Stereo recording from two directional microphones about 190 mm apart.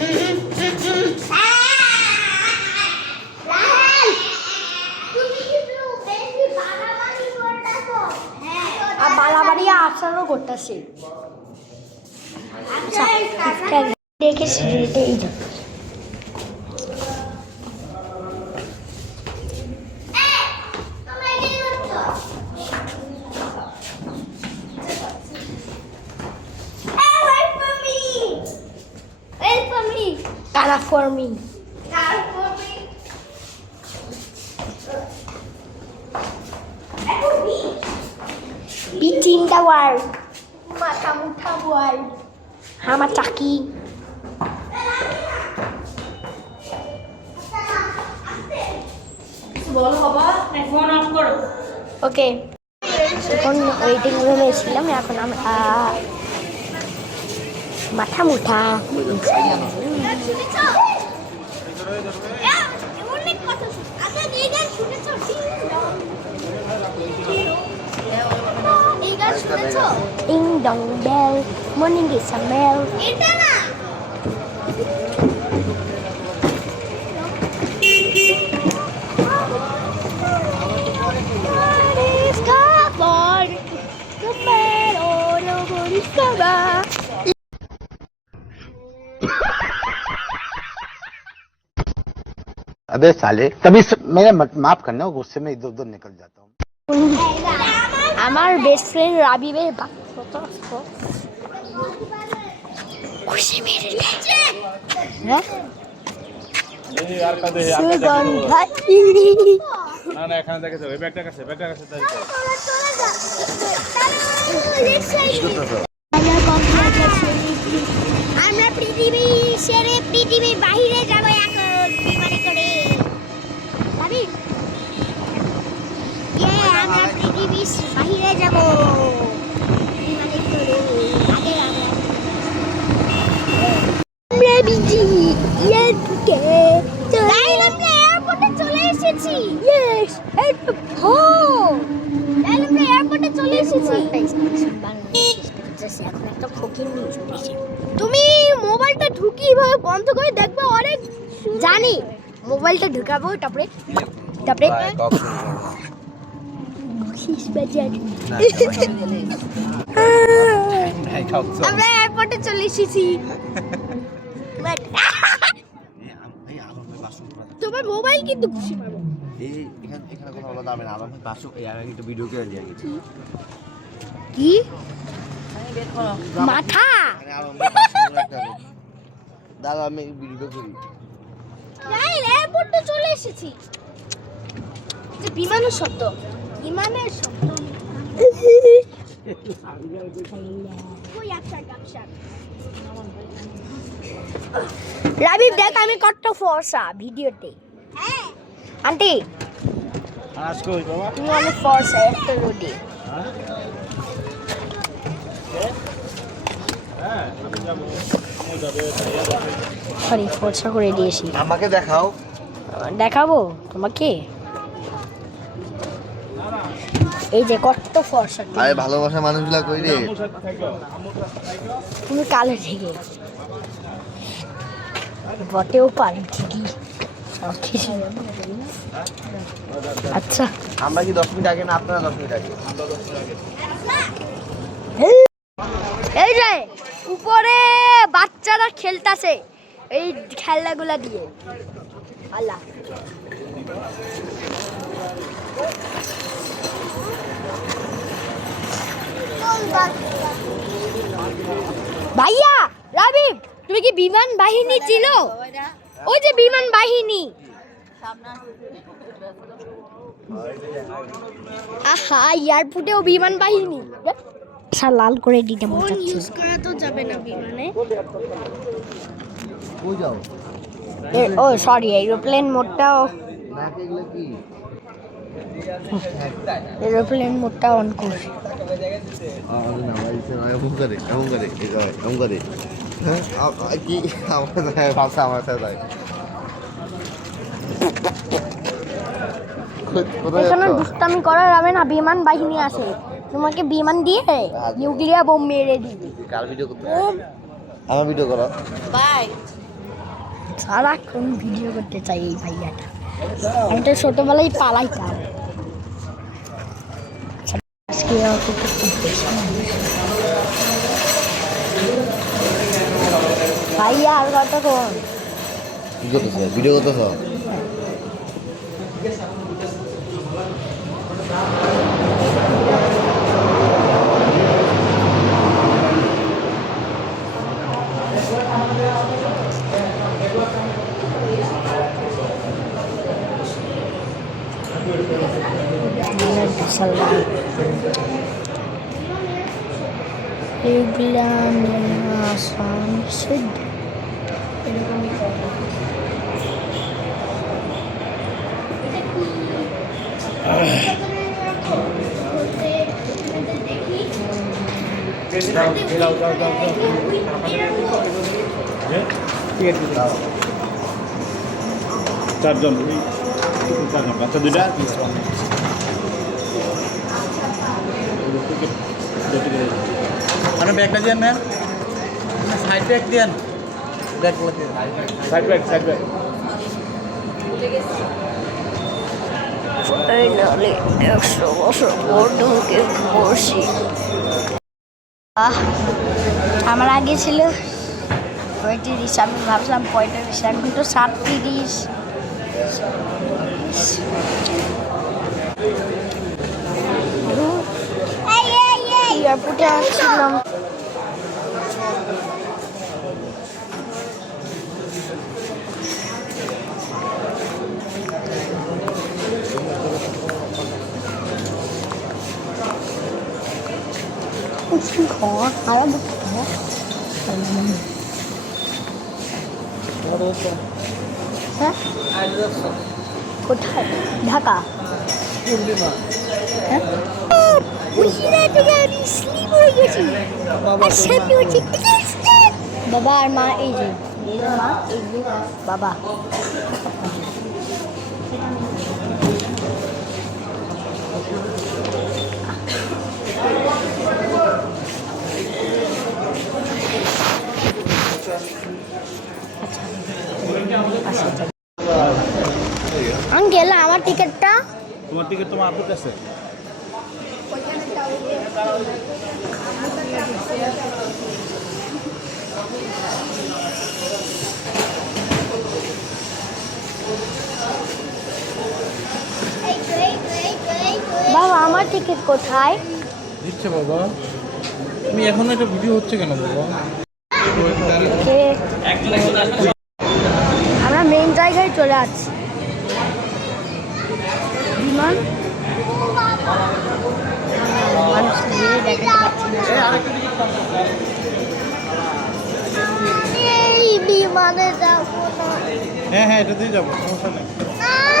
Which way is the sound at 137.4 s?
25° right (ahead or behind).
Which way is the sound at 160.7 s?
Centre (ahead or behind).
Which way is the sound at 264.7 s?
50° right (ahead or behind).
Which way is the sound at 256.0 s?
25° left (ahead or behind).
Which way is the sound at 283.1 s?
40° left (ahead or behind).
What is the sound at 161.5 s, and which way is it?
Speech, 20° left (ahead or behind).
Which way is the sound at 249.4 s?
15° right (ahead or behind).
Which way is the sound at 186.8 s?
10° left (ahead or behind).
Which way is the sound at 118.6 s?
20° left (ahead or behind).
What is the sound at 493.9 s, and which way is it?
Child singing, 20° left (ahead or behind).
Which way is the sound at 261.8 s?
30° left (ahead or behind).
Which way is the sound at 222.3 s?
10° right (ahead or behind).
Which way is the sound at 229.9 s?
10° left (ahead or behind).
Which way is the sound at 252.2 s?
15° left (ahead or behind).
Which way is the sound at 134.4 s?
Centre (ahead or behind).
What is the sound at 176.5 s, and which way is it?
Speech, 40° left (ahead or behind).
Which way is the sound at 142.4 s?
5° right (ahead or behind).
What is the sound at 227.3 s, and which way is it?
A man's voice, 5° left (ahead or behind).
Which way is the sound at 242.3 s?
25° right (ahead or behind).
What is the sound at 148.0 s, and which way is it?
Meow, centre (ahead or behind).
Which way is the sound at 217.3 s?
10° left (ahead or behind).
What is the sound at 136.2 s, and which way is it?
Music, 15° left (ahead or behind).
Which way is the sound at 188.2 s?
15° left (ahead or behind).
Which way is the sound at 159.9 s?
10° left (ahead or behind).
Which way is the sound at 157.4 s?
5° left (ahead or behind).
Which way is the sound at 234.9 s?
15° left (ahead or behind).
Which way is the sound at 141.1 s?
20° right (ahead or behind).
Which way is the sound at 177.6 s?
5° left (ahead or behind).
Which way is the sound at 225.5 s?
10° right (ahead or behind).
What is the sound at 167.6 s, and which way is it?
A woman's voice, 10° left (ahead or behind).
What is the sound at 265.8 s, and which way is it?
Speech, 50° left (ahead or behind).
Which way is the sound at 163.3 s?
15° right (ahead or behind).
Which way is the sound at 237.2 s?
5° right (ahead or behind).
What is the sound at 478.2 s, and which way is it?
Speech, 15° right (ahead or behind).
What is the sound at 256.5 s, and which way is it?
Speech, centre (ahead or behind).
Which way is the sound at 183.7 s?
20° left (ahead or behind).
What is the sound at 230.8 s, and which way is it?
Speech, 10° right (ahead or behind).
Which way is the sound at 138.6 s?
10° right (ahead or behind).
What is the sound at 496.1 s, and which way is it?
A man's voice, 65° left (ahead or behind).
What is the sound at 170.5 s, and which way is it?
A man's voice, 25° left (ahead or behind).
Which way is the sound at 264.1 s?
15° left (ahead or behind).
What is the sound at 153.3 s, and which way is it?
Speech, 5° right (ahead or behind).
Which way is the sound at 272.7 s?
10° right (ahead or behind).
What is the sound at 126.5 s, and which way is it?
Boat, 35° left (ahead or behind).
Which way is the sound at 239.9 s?
5° right (ahead or behind).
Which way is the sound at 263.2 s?
30° left (ahead or behind).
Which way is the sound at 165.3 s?
20° right (ahead or behind).